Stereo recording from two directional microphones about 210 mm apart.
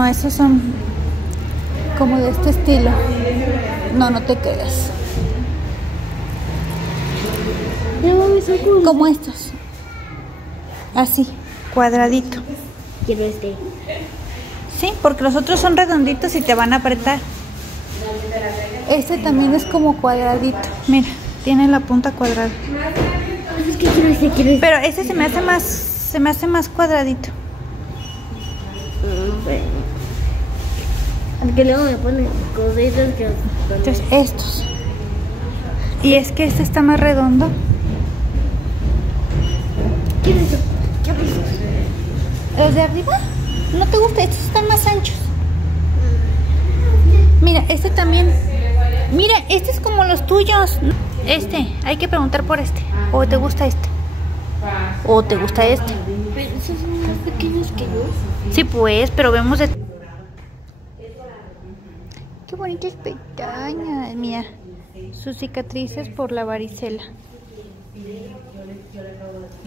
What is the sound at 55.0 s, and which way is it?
Speech, 15° right (ahead or behind).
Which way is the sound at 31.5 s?
40° left (ahead or behind).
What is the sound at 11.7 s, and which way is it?
A woman's voice, 5° right (ahead or behind).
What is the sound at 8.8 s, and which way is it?
A woman's voice, 20° right (ahead or behind).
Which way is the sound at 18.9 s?
20° right (ahead or behind).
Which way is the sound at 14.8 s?
5° right (ahead or behind).